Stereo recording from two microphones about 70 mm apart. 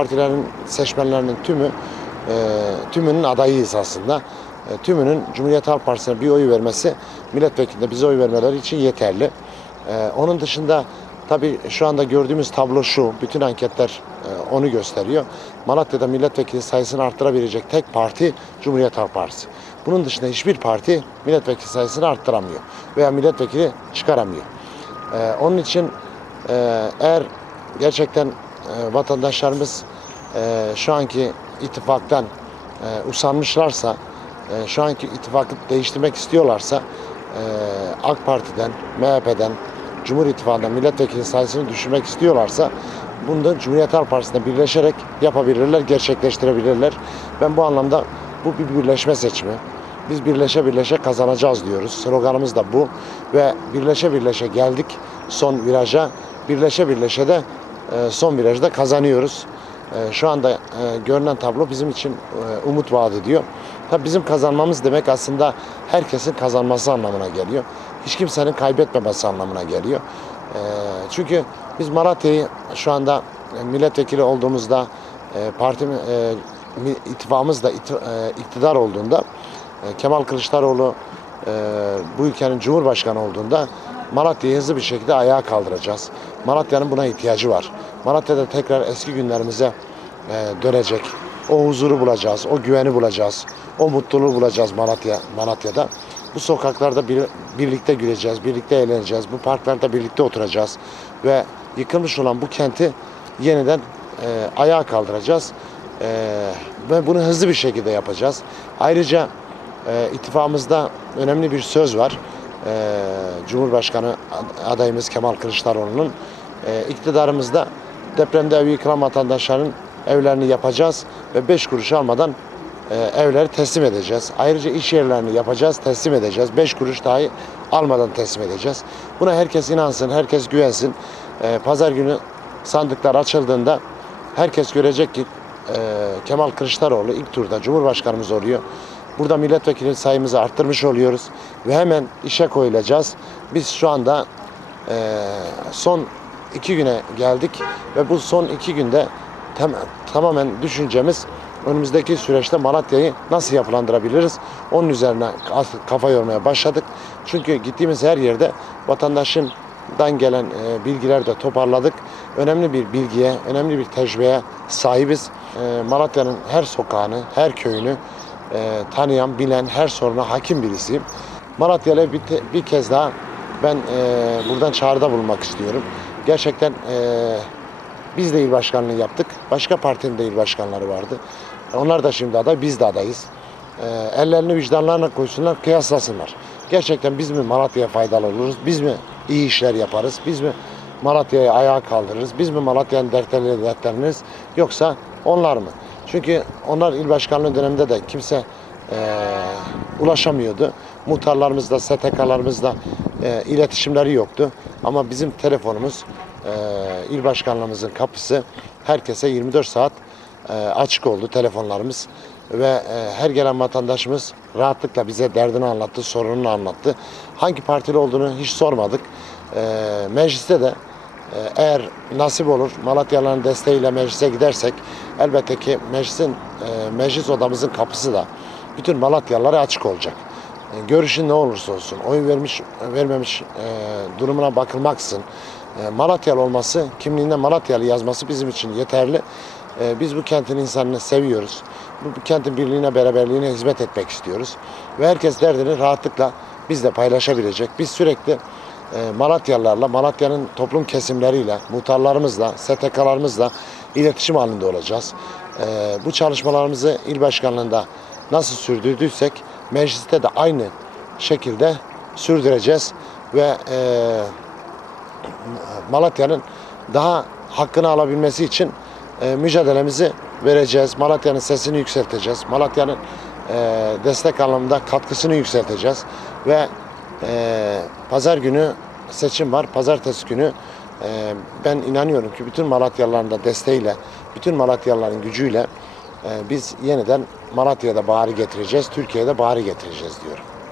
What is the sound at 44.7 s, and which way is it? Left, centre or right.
Speech, centre.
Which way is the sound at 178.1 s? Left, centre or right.
Centre.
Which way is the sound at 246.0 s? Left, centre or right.
Centre.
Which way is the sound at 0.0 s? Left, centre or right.
Centre.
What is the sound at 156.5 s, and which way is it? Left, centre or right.
Speech, centre.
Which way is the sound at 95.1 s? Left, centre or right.
Centre.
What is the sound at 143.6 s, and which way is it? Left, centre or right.
Speech, centre.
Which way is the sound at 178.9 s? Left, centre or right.
Centre.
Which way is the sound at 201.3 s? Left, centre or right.
Centre.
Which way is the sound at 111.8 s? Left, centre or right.
Centre.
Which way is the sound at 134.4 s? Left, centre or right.
Centre.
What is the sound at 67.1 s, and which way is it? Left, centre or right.
Speech, centre.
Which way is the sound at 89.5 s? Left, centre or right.
Centre.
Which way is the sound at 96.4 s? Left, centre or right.
Centre.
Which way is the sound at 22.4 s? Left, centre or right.
Centre.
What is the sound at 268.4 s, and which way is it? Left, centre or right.
Speech, centre.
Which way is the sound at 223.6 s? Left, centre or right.
Centre.